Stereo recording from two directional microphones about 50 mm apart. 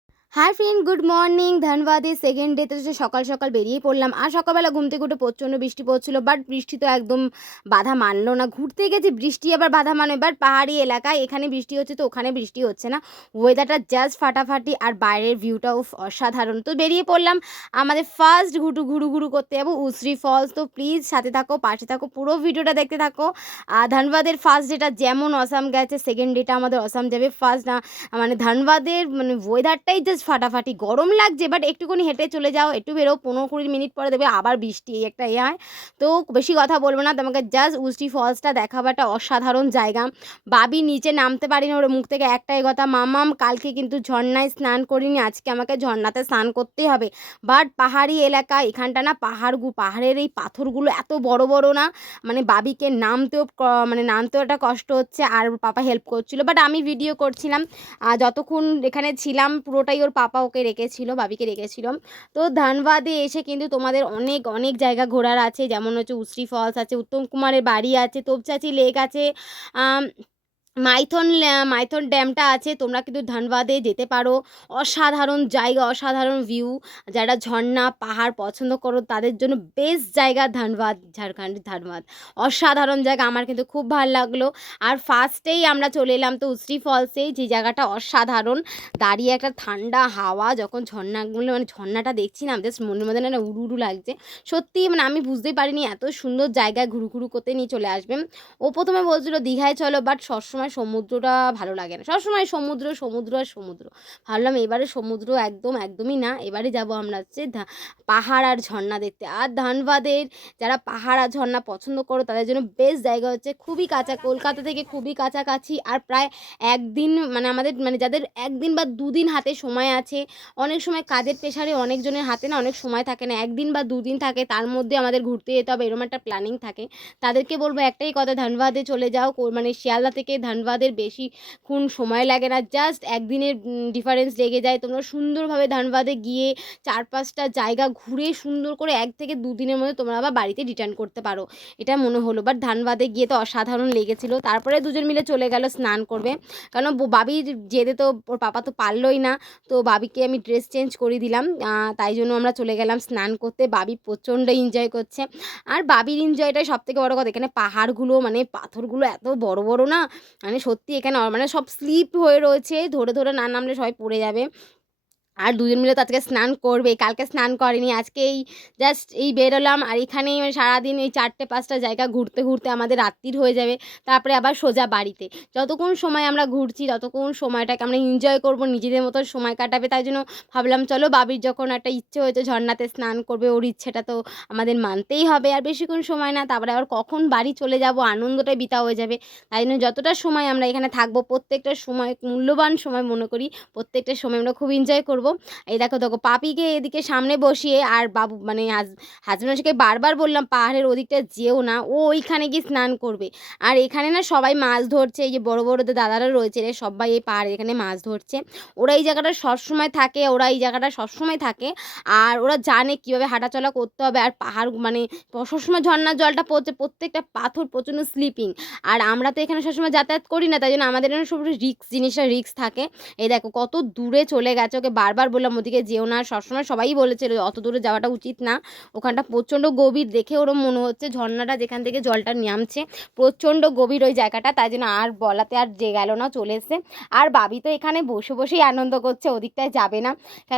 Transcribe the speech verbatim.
Hi friend, good morning. ধানবাদে second ডেতে তো সকাল সকাল বেরিয়ে পড়লাম। আর সকালবেলা ঘুম থেকে উঠে প্রচণ্ড বৃষ্টি পড়ছিল, বাট বৃষ্টি তো একদম বাধা মানলো না। ঘুরতে গেছি, বৃষ্টি আবার বাধা মানবে। বাট পাহাড়ি এলাকায় এখানে বৃষ্টি হচ্ছে তো ওখানে বৃষ্টি হচ্ছে না। ওয়েদারটা জাস্ট ফাটাফাটি, আর বাইরের ভিউটাও অসাধারণ। তো বেরিয়ে পড়লাম আমাদের ফার্স্ট ঘুটু ঘুরু ঘুরু করতে যাবো উসরি ফলস। তো প্লিজ সাথে থাকো, পাশে থাকো, পুরো ভিডিওটা দেখতে থাকো। আর ধানবাদের ফার্স্ট ডেটা যেমন অসাম গেছে, সেকেন্ড ডেটা আমাদের অসাম যাবে। ফার্স্ট মানে ধানবাদের মানে ওয়েদারটাই জাস্ট ফাটাফাটি। গরম লাগছে, বাট একটুখানি হেঁটে চলে যাও, একটু বেরো, পনেরো কুড়ি মিনিট পরে দেবে আবার বৃষ্টি, এই একটা ইয়ে হয়। তো বেশি কথা বলবো না, তোমাকে জাস্ট উসরি ফলসটা দেখাবাটা অসাধারণ জায়গা। বাবি নিচে নামতে পারিনি, ওর মুখ থেকে একটাই কথা, মামাম কালকে কিন্তু ঝর্ণায় স্নান করিনি, আজকে আমাকে ঝর্ণাতে স্নান করতেই হবে। বাট পাহাড়ি এলাকা, এখানটা না পাহাড় পাহাড়ের এই পাথরগুলো এত বড় বড় না, মানে বাবিকে নামতেও মানে নামতেও একটা কষ্ট হচ্ছে, আর পাপা হেল্প করছিল। বাট আমি ভিডিও করছিলাম, যতক্ষণ এখানে ছিলাম পুরোটাই ওর পাপা ওকে রেখেছিল, বাবিকে রেখেছিল। তো ধানবাদে এসে কিন্তু তোমাদের অনেক অনেক জায়গা ঘোরার আছে, যেমন হচ্ছে উসরি ফলস আছে, উত্তম কুমারের বাড়ি আছে, তোপচাচি লেক আছে, মাইথন মাইথন ড্যামটা আছে। তোমরা কিন্তু ধানবাদে যেতে পারো, অসাধারণ জায়গা, অসাধারণ ভিউ। যারা ঝর্ণা পাহাড় পছন্দ করো তাদের জন্য বেস্ট জায়গা ধানবাদ, ঝাড়খণ্ডের ধানবাদ, অসাধারণ জায়গা। আমার কিন্তু খুব ভালো লাগলো। আর ফার্স্টেই আমরা চলে এলাম তো উসরি ফলসে, যে জায়গাটা অসাধারণ। দাঁড়িয়ে একটা ঠান্ডা হাওয়া, যখন ঝর্ণাগুলো মানে ঝর্ণাটা দেখছি না, জাস্ট মনের মধ্যে না উড়ু উড়ু লাগছে সত্যি। মানে আমি বুঝতেই পারিনি এত সুন্দর জায়গায় ঘুরু ঘুরু করতে নিয়ে চলে আসবেন। ও প্রথমে বলছিল দীঘায় চলো, বাট সবসময় সমুদ্রটা ভালো লাগে না, সবসময় সমুদ্র সমুদ্র আর সমুদ্র। ভাবলাম এবারে সমুদ্র একদম একদমই না, এবারে যাব আমরা হচ্ছে পাহাড় আর ঝর্ণা দেখতে। আর ধানবাদের যারা পাহাড় আর ঝর্ণা পছন্দ করো তাদের জন্য বেস্ট জায়গা হচ্ছে, খুবই কাছা, কলকাতা থেকে খুবই কাছাকাছি। আর প্রায় একদিন মানে আমাদের মানে যাদের একদিন বা দুদিন হাতে সময় আছে, অনেক সময় কাজের প্রেশারে অনেকজনের হাতে না অনেক সময় থাকে না, একদিন বা দুদিন থাকে, তার মধ্যে আমাদের ঘুরতে যেতে হবে, এরকম একটা প্ল্যানিং থাকে। তাদেরকে বলবো একটাই কথা, ধানবাদে চলে যাও। মানে শিয়ালদা থেকে ধানবাদের বেশিক্ষণ সময় লাগে না, জাস্ট একদিনের ডিফারেন্স লেগে যায়। তোমরা সুন্দরভাবে ধানবাদে গিয়ে চার পাঁচটা জায়গা ঘুরে সুন্দর করে এক থেকে দুদিনের মধ্যে তোমরা আবার বাড়িতে রিটার্ন করতে পারো, এটা মনে হলো। বাট ধানবাদে গিয়ে তো অসাধারণ লেগেছিলো। তারপরে দুজন মিলে চলে গেল স্নান করবে, কারণ বাবির যেতে তো ওর পাপা তো পারলোই না, তো বাবিকে আমি ড্রেস চেঞ্জ করে দিলাম, তাই জন্য আমরা চলে গেলাম স্নান করতে। বাবি প্রচণ্ড এনজয় করছে, আর বাবির এনজয়টাই সব থেকে বড়ো কথা। এখানে পাহাড়গুলো মানে পাথরগুলো এত বড় বড় না, মানে সত্যি এখানে মানে সব স্লিপ হয়ে রয়েছে, ধরে ধরে না নামলে সবাই পড়ে যাবে। আর দুজন মিলে তো আজকে স্নান করবে, কালকে স্নান করেনি, আজকে এই জাস্ট এই বেরোলাম। আর এখানেই মানে সারাদিন এই চারটে পাঁচটা জায়গা ঘুরতে ঘুরতে আমাদের রাত্রির হয়ে যাবে, তারপরে আবার সোজা বাড়িতে। যতক্ষণ সময় আমরা ঘুরছি ততক্ষণ সময়টাকে আমরা এনজয় করবো, নিজেদের মতো সময় কাটাবে। তাই জন্য ভাবলাম চলো, বাবির যখন একটা ইচ্ছে হয়েছে ঝর্ণাতে স্নান করবে, ওর ইচ্ছেটা তো আমাদের মানতেই হবে। আর বেশিক্ষণ সময় না, তারপরে আবার কখন বাড়ি চলে যাব, আনন্দটাই বিতা হয়ে যাবে। তাই জন্য যতটা সময় আমরা এখানে থাকবো, প্রত্যেকটা সময় মূল্যবান সময় মনে করি, প্রত্যেকটা সময় আমরা খুব এনজয় করবো। এই দেখো দেখো পাপিকে এদিকে সামনে বসিয়ে, আর বাবু মানে হাজবেন্ডকে বারবার বললাম পাহাড়ের ওদিকটা যেও না, ও ওইখানে গিয়ে স্নান করবে। আর এখানে না সবাই মাছ ধরছে, এই যে বড়ো বড়ো দাদারা রয়েছে রে, সবাই এই পাহাড়ে এখানে মাছ ধরছে। ওরা এই জায়গাটা সবসময় থাকে, ওরা এই জায়গাটা সবসময় থাকে, আর ওরা জানে কীভাবে হাঁটাচলা করতে হবে। আর পাহাড় মানে সবসময় ঝর্ণার জলটা পড়ছে, প্রত্যেকটা পাথর প্রচণ্ড স্লিপিং। আর আমরা তো এখানে সবসময় যাতায়াত করি না, তাই জন্য আমাদের এখানে সব রিক্স জিনিসটা রিক্স থাকে। এই দেখো কত দূরে চলে গেছে, ওকে বারবার বললাম ওদিকে যেও না, সবসময় সবাই বলেছিল অত দূরে যাওয়াটা উচিত না, ওখানটা প্রচণ্ড গভীর। দেখে ওরম মনে হচ্ছে ঝর্ণাটা যেখান থেকে জলটা নামছে প্রচণ্ড গভীর ওই জায়গাটা, তাই জন্য আর বলাতে আর যে গেল না, চলে এসছে। আর বাবি তো এখানে বসে বসেই আনন্দ করছে, ওদিকটায় যাবে না।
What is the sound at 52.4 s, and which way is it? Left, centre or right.
A woman's voice, right.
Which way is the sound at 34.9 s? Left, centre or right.
Right.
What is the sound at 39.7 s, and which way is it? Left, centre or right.
Speech, right.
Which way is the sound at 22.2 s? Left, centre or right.
Centre.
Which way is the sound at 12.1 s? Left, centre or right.
Right.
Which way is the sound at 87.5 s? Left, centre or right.
Centre.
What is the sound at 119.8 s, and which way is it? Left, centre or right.
A woman's voice, centre.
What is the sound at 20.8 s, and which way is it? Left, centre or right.
Speech, right.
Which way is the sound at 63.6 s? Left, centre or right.
Centre.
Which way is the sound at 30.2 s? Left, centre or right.
Right.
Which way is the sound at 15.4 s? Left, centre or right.
Right.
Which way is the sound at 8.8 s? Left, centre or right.
Right.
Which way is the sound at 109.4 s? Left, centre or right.
Centre.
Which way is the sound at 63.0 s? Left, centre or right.
Centre.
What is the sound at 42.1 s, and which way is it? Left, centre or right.
Speech, right.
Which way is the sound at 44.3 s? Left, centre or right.
Right.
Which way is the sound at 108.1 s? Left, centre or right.
Right.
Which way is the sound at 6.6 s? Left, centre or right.
Right.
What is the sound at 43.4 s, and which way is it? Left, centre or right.
Speech, right.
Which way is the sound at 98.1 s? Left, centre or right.
Centre.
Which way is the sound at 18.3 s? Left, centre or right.
Centre.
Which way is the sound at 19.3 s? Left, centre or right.
Right.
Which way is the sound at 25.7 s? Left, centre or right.
Right.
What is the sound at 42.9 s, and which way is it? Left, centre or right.
A woman's voice, centre.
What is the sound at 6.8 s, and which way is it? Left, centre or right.
Speech, right.